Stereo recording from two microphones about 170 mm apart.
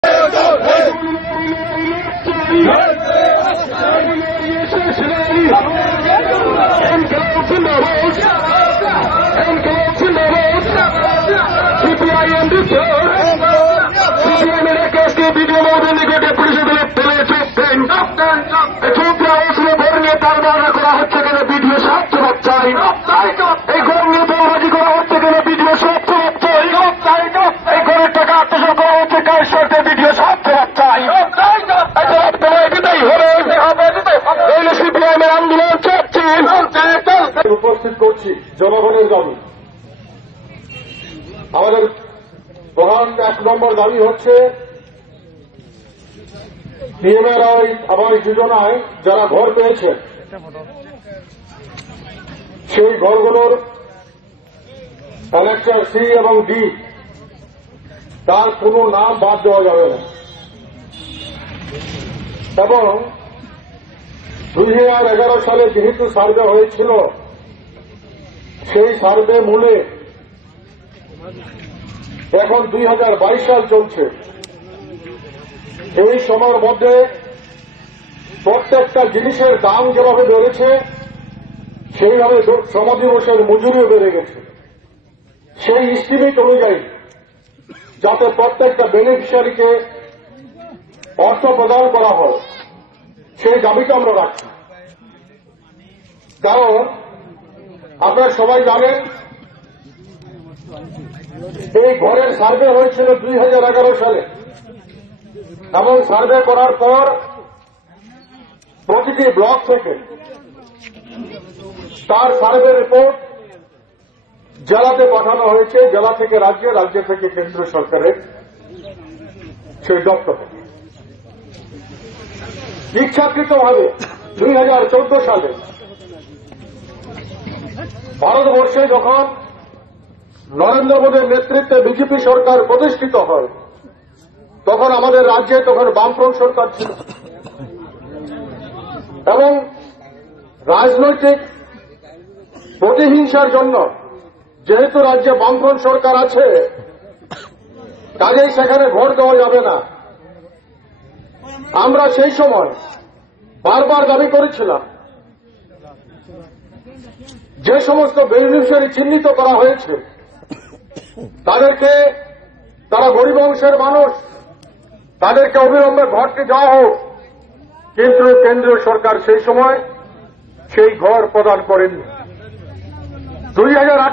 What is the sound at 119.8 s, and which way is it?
A man's voice, 35° right (ahead or behind).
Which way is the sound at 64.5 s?
40° right (ahead or behind).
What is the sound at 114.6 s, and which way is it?
A man's voice, 35° right (ahead or behind).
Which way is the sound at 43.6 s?
40° right (ahead or behind).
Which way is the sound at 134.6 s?
25° right (ahead or behind).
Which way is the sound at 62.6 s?
35° right (ahead or behind).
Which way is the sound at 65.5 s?
40° right (ahead or behind).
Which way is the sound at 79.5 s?
30° right (ahead or behind).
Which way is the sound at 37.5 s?
40° right (ahead or behind).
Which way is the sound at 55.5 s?
30° right (ahead or behind).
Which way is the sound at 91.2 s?
35° right (ahead or behind).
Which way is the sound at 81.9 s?
35° right (ahead or behind).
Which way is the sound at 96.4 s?
40° right (ahead or behind).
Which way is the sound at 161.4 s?
25° right (ahead or behind).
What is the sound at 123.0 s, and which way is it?
A man's voice, 35° right (ahead or behind).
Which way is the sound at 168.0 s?
Centre (ahead or behind).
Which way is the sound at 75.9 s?
40° right (ahead or behind).